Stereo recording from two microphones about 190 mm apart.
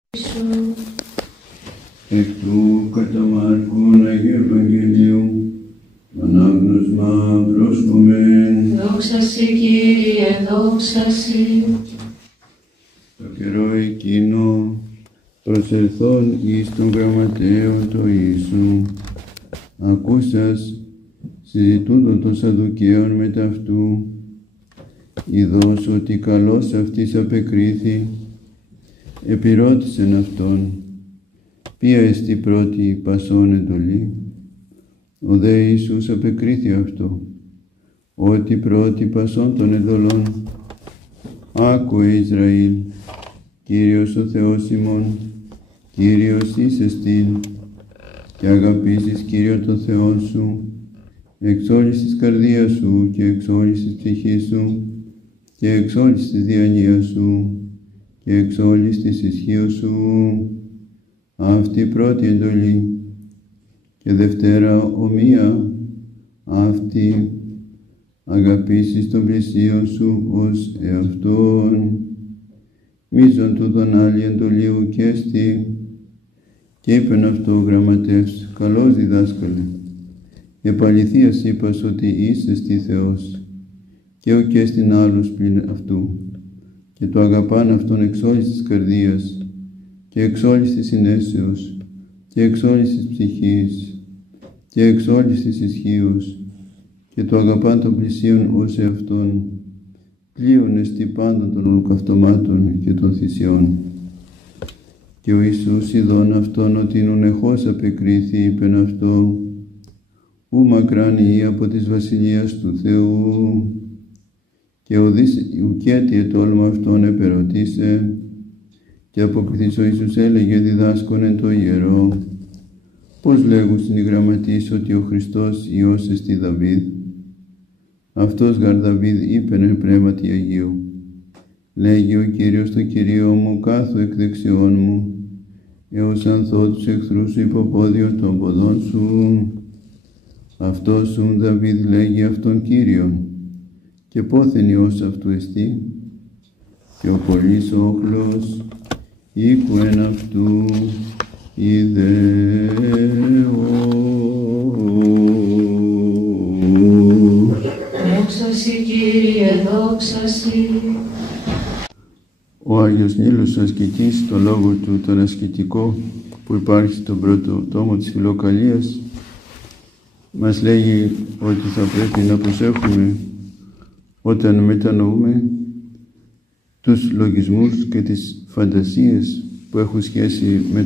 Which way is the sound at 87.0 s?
55° left (ahead or behind).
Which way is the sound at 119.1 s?
60° left (ahead or behind).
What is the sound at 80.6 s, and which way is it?
A man's voice, 55° left (ahead or behind).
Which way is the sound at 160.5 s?
25° right (ahead or behind).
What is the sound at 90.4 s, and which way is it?
A man's voice, 55° left (ahead or behind).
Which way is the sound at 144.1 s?
55° left (ahead or behind).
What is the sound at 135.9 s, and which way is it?
A man's voice, 55° left (ahead or behind).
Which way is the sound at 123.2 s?
55° left (ahead or behind).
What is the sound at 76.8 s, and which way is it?
A man's voice, 55° left (ahead or behind).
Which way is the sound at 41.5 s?
50° left (ahead or behind).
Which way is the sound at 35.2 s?
50° left (ahead or behind).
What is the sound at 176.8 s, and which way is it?
A man's voice, 15° left (ahead or behind).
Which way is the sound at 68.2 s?
55° left (ahead or behind).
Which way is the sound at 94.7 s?
55° left (ahead or behind).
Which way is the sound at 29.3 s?
55° left (ahead or behind).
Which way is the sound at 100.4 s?
55° left (ahead or behind).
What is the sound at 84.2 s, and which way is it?
A man's voice, 60° left (ahead or behind).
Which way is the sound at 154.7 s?
35° left (ahead or behind).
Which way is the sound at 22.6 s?
55° left (ahead or behind).